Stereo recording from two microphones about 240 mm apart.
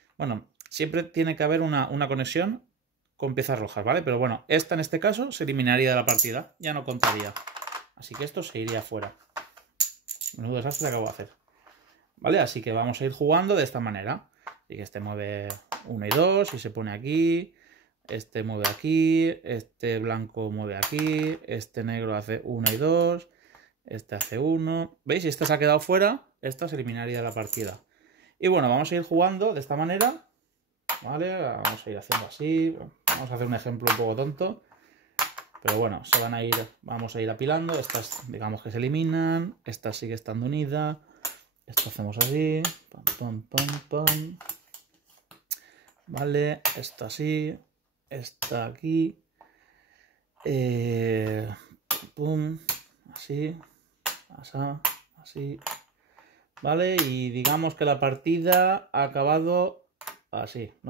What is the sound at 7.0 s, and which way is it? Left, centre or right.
Speech, centre.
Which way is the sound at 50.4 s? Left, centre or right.
Right.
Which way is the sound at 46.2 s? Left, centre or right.
Right.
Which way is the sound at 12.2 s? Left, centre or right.
Right.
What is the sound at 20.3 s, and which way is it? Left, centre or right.
Speech, right.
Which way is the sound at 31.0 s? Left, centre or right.
Right.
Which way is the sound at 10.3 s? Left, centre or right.
Right.